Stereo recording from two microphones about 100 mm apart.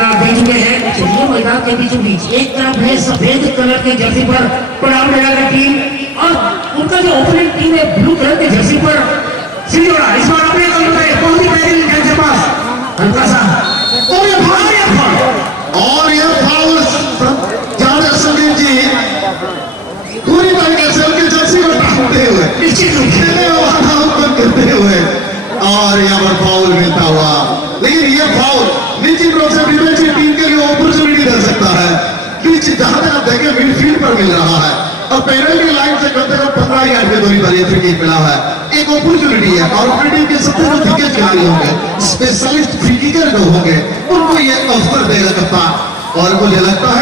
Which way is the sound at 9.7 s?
35° right (ahead or behind).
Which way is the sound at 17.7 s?
35° right (ahead or behind).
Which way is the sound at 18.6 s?
35° right (ahead or behind).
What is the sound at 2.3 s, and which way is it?
Speech, 35° right (ahead or behind).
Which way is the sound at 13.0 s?
35° right (ahead or behind).